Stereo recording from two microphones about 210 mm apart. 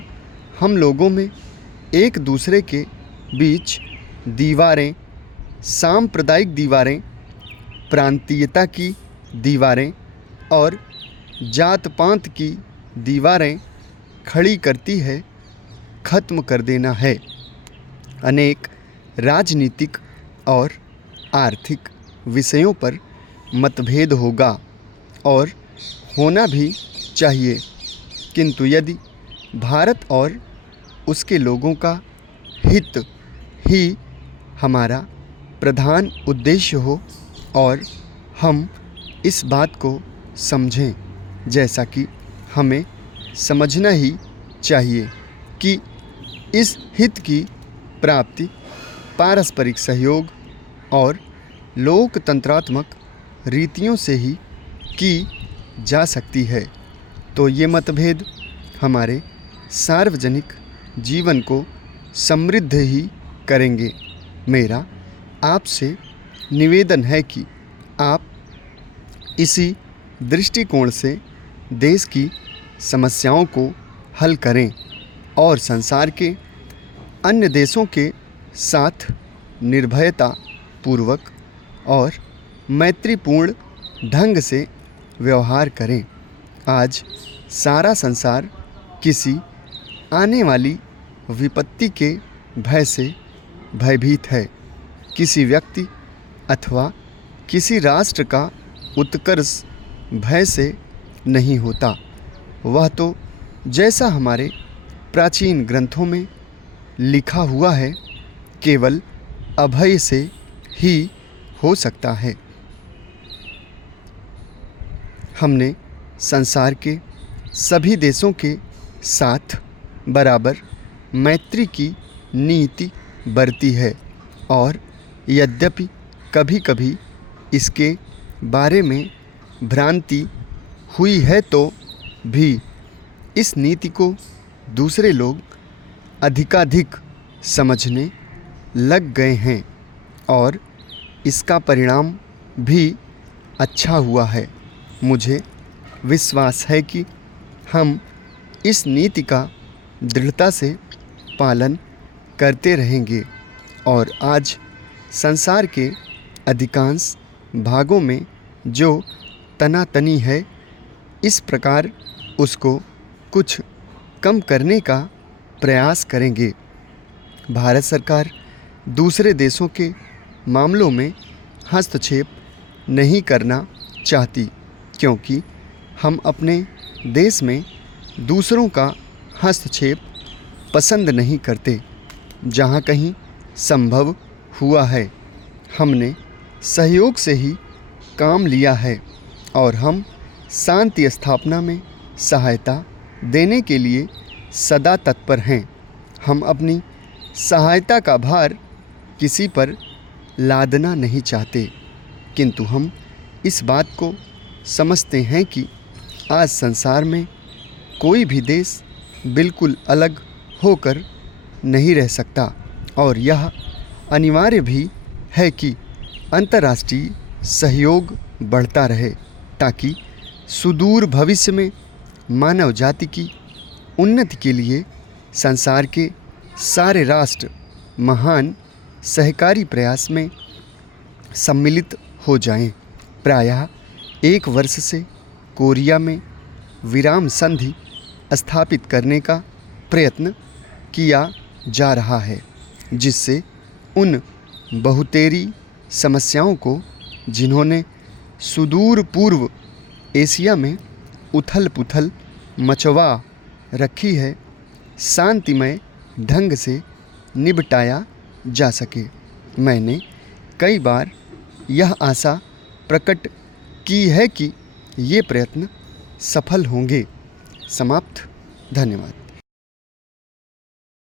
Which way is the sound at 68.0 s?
50° left (ahead or behind).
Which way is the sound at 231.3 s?
45° left (ahead or behind).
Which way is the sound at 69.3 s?
45° left (ahead or behind).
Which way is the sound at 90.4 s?
45° left (ahead or behind).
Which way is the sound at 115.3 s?
50° left (ahead or behind).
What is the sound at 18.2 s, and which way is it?
Speech, 45° left (ahead or behind).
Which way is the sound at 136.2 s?
50° left (ahead or behind).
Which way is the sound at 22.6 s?
45° left (ahead or behind).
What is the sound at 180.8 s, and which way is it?
Speech, 50° left (ahead or behind).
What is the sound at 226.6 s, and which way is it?
Speech, 45° left (ahead or behind).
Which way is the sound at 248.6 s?
45° left (ahead or behind).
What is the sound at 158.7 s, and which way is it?
Speech, 45° left (ahead or behind).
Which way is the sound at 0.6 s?
40° left (ahead or behind).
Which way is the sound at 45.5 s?
45° left (ahead or behind).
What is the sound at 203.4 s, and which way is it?
Speech, 45° left (ahead or behind).